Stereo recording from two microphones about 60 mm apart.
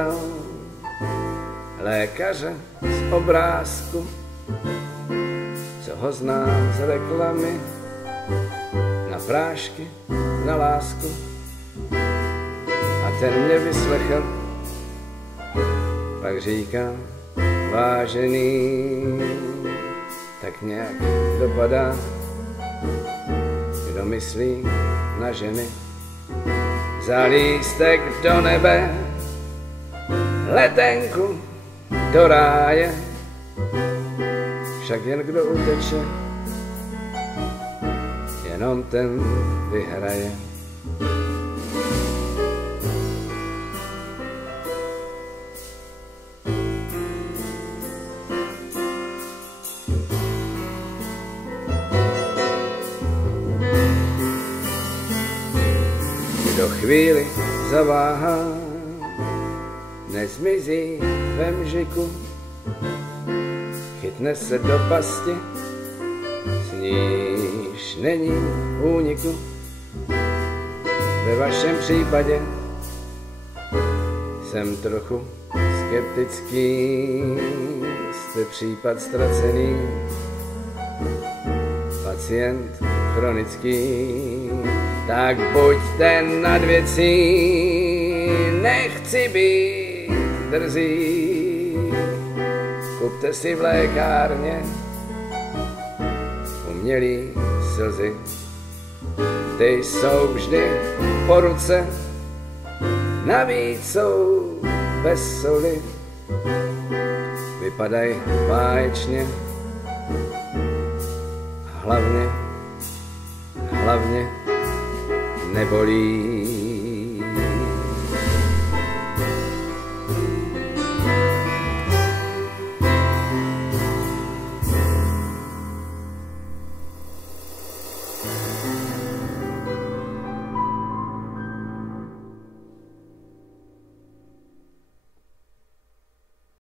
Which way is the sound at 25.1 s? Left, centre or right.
Centre.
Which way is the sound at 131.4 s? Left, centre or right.
Left.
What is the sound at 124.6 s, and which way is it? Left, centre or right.
Music, left.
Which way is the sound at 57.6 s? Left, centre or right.
Centre.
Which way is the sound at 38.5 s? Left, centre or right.
Centre.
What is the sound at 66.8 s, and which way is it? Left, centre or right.
Music, centre.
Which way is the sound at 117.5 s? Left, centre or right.
Left.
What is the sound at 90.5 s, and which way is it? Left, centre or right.
Music, centre.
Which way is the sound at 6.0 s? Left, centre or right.
Centre.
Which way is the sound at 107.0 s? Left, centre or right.
Centre.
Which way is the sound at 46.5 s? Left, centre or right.
Left.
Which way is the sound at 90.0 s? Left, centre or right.
Left.